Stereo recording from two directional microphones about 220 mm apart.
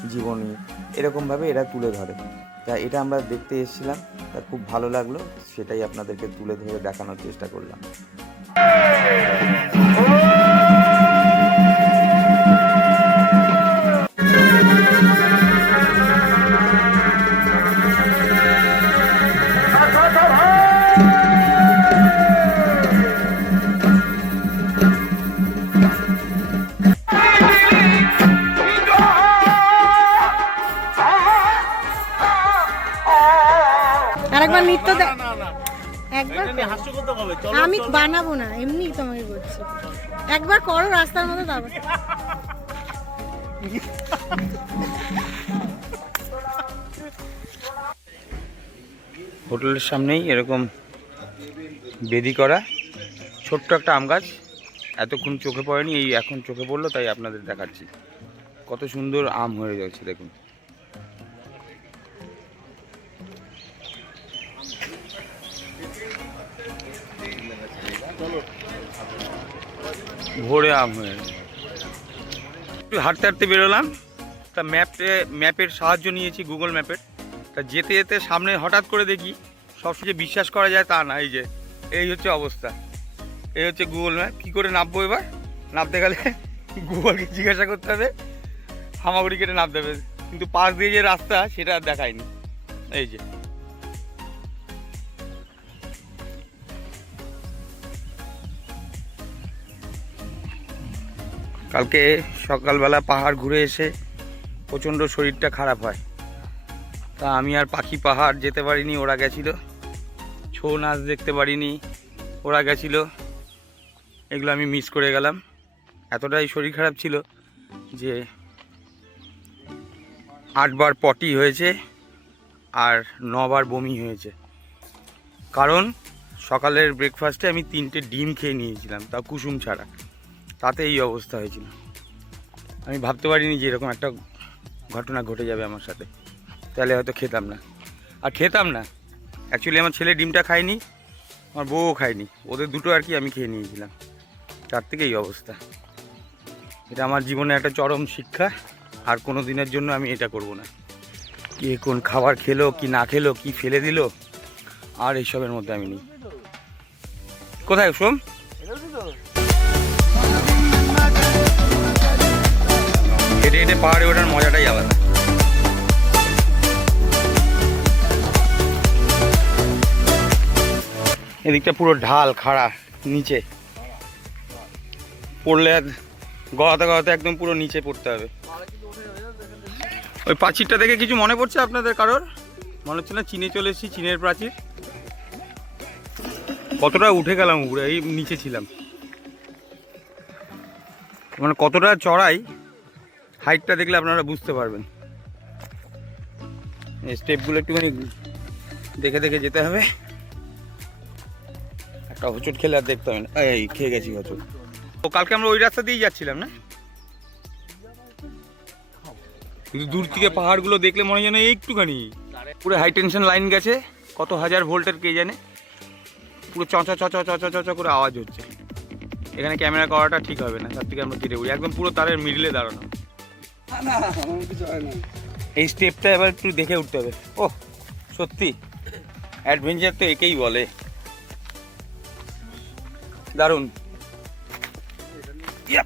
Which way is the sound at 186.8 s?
5° left (ahead or behind).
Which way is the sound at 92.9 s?
Centre (ahead or behind).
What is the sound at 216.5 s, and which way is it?
Speech, 10° right (ahead or behind).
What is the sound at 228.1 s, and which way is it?
Speech, 15° left (ahead or behind).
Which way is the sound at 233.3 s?
15° left (ahead or behind).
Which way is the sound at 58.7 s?
5° right (ahead or behind).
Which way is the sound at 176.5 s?
15° left (ahead or behind).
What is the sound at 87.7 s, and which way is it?
Speech, 10° right (ahead or behind).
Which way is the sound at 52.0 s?
5° right (ahead or behind).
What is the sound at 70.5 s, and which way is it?
Speech, 5° right (ahead or behind).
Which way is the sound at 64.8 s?
35° right (ahead or behind).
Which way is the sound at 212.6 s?
15° right (ahead or behind).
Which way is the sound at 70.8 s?
5° right (ahead or behind).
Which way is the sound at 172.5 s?
Centre (ahead or behind).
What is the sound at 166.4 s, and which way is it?
Music, centre (ahead or behind).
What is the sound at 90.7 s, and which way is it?
Speech, centre (ahead or behind).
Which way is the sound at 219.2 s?
5° right (ahead or behind).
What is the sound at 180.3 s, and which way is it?
Speech, centre (ahead or behind).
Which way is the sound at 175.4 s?
30° right (ahead or behind).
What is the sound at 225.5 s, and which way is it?
Speech, 10° left (ahead or behind).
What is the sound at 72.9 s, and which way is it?
Speech, centre (ahead or behind).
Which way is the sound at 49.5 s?
10° right (ahead or behind).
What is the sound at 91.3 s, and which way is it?
Speech, 15° right (ahead or behind).